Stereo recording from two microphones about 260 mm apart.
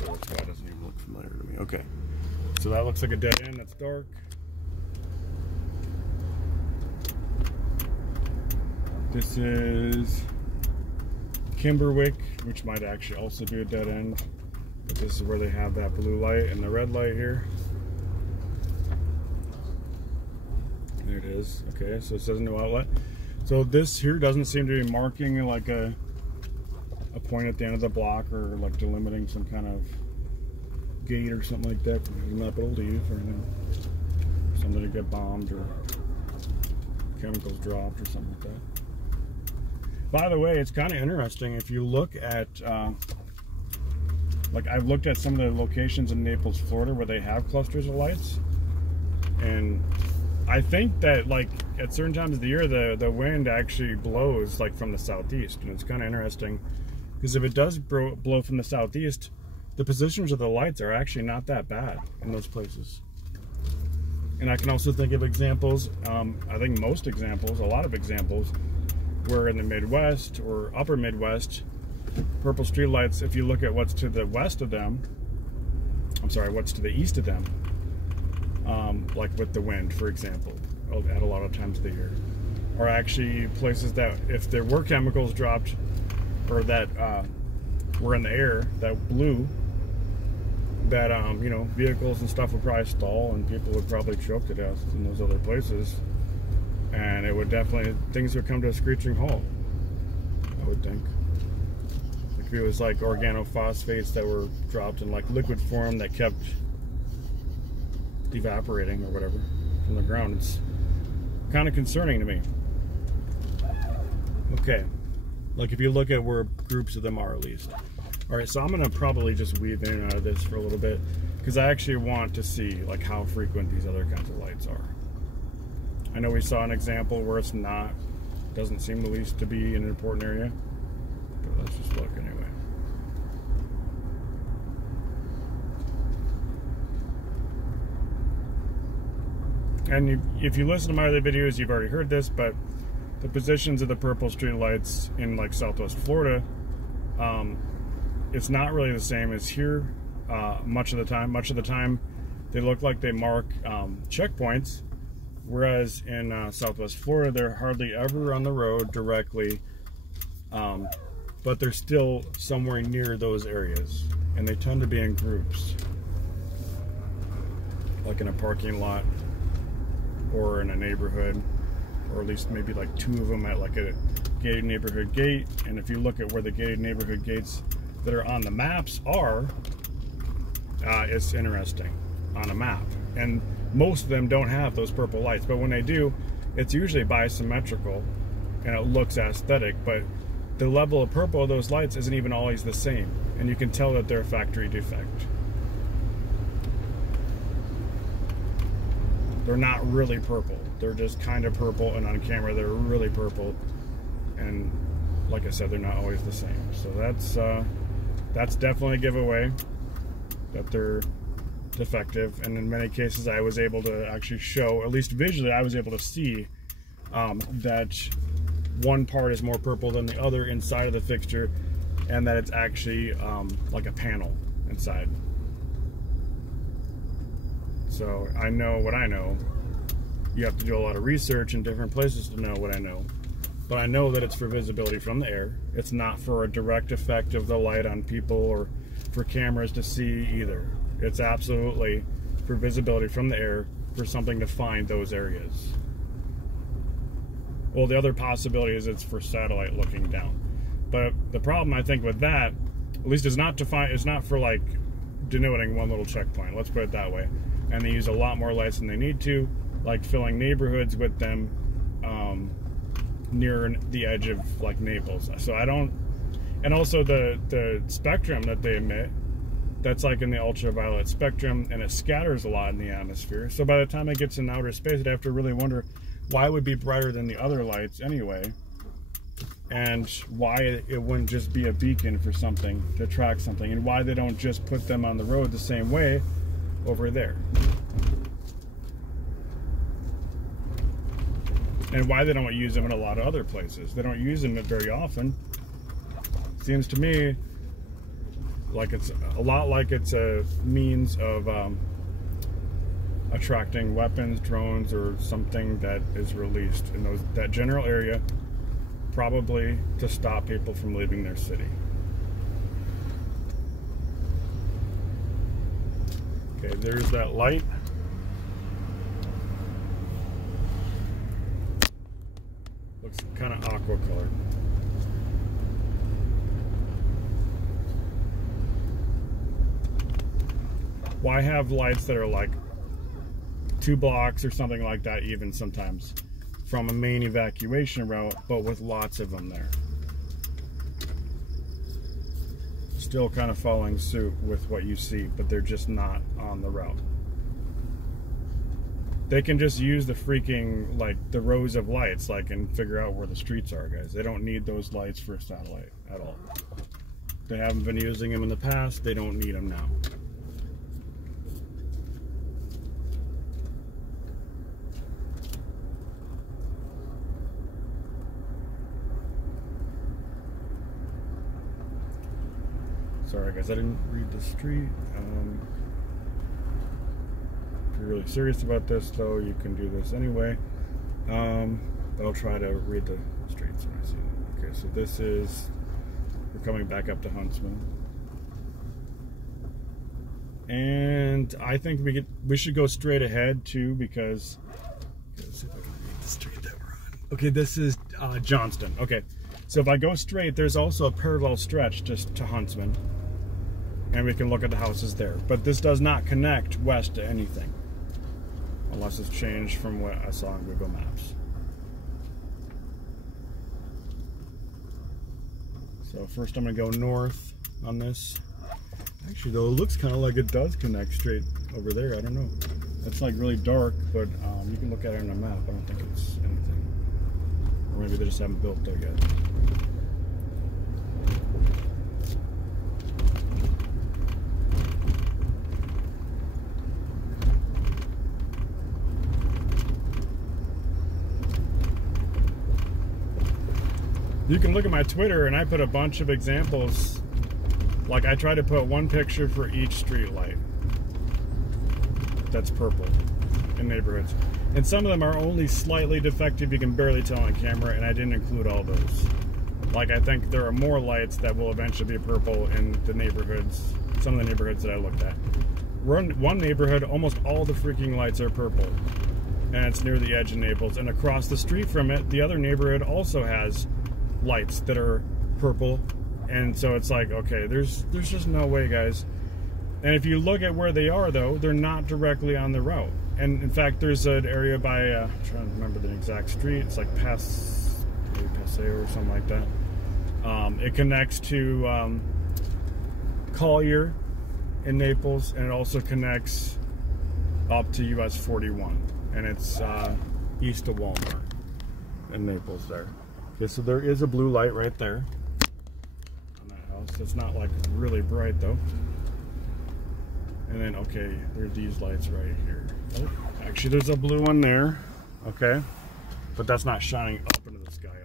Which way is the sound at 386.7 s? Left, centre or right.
Left.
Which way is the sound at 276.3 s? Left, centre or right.
Left.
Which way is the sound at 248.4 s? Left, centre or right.
Left.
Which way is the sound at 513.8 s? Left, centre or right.
Left.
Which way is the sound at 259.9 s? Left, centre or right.
Left.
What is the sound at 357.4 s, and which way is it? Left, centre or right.
Speech, left.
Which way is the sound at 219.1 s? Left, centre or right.
Left.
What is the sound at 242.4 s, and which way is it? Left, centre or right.
Speech, left.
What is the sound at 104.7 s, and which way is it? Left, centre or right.
Speech, left.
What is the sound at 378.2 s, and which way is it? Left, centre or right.
Speech, left.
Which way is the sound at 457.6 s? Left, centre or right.
Left.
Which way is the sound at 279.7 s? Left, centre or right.
Left.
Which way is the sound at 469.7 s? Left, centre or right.
Left.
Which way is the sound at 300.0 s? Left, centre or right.
Left.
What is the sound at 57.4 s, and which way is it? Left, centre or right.
Speech, left.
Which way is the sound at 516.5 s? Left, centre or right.
Centre.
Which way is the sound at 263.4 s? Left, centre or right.
Left.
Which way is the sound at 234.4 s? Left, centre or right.
Left.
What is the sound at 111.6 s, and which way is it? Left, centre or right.
Speech, left.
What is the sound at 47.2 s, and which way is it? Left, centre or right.
Speech, left.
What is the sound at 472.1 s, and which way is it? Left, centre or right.
Speech, left.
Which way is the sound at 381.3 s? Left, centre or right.
Left.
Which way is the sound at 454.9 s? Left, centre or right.
Left.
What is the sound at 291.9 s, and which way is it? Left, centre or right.
Speech, left.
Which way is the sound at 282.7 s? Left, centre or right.
Left.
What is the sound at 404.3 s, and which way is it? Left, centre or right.
Speech, left.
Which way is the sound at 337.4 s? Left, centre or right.
Left.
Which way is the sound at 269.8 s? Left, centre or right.
Left.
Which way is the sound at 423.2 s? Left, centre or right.
Left.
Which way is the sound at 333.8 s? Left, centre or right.
Left.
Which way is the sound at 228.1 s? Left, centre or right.
Left.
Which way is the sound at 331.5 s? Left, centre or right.
Left.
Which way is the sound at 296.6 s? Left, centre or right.
Left.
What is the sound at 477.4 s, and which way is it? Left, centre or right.
Speech, left.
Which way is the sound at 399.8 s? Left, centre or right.
Left.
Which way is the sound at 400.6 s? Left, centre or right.
Left.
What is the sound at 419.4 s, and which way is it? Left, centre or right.
Speech, left.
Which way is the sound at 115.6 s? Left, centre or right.
Left.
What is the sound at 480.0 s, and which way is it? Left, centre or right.
Speech, left.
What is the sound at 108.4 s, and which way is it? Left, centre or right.
Speech, left.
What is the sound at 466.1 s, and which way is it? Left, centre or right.
Speech, left.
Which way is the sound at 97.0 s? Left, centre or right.
Left.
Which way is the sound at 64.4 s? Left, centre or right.
Left.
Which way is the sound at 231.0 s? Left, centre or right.
Left.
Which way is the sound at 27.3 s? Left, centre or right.
Left.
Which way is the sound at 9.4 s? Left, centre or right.
Left.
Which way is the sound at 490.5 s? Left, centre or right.
Left.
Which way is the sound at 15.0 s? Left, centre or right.
Left.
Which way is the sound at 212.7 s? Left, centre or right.
Left.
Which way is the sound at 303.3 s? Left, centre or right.
Left.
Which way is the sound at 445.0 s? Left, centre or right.
Left.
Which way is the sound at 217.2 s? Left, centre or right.
Left.